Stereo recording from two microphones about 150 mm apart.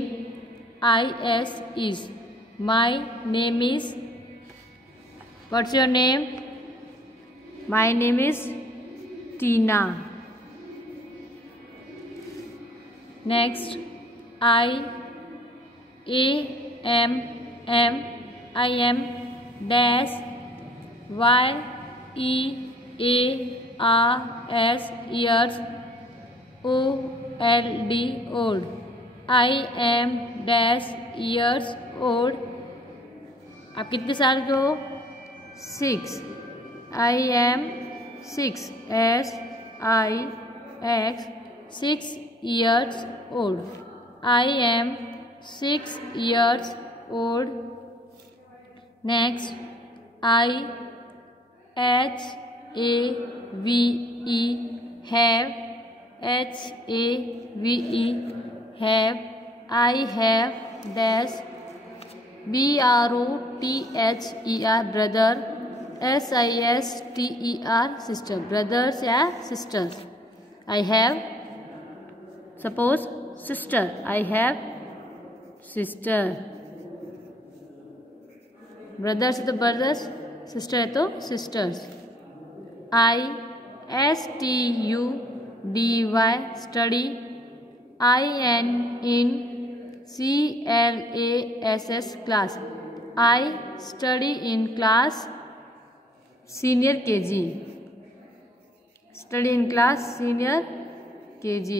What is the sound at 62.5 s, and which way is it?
A woman's voice, 25° left (ahead or behind).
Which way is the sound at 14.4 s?
35° left (ahead or behind).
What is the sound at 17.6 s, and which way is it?
A woman's voice, 35° left (ahead or behind).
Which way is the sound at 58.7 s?
35° left (ahead or behind).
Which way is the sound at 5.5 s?
25° left (ahead or behind).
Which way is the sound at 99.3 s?
20° left (ahead or behind).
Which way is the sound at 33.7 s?
35° left (ahead or behind).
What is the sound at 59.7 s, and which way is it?
Mantra, 25° left (ahead or behind).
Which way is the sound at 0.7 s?
30° left (ahead or behind).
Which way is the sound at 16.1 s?
35° left (ahead or behind).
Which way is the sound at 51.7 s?
30° left (ahead or behind).